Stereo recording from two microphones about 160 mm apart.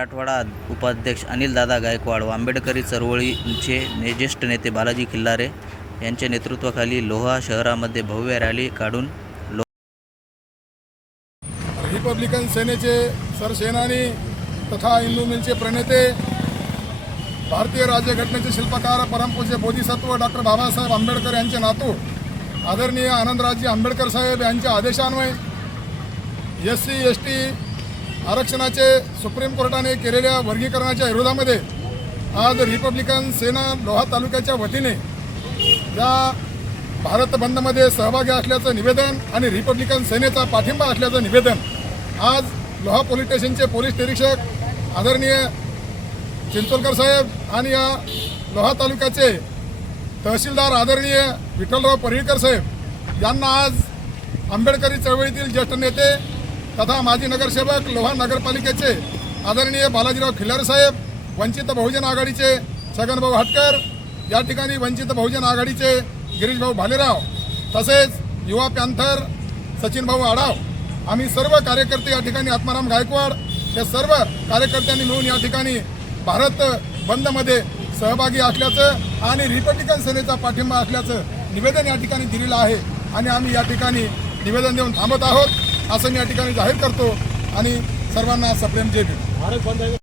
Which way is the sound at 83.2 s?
15° left (ahead or behind).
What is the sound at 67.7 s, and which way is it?
Speech, centre (ahead or behind).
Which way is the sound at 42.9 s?
Centre (ahead or behind).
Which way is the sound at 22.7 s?
Centre (ahead or behind).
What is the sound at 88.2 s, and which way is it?
Speech, 35° right (ahead or behind).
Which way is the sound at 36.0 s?
5° left (ahead or behind).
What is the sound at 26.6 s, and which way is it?
Speech, centre (ahead or behind).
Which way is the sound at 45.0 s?
Centre (ahead or behind).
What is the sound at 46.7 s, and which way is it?
Speech, centre (ahead or behind).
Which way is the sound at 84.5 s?
Centre (ahead or behind).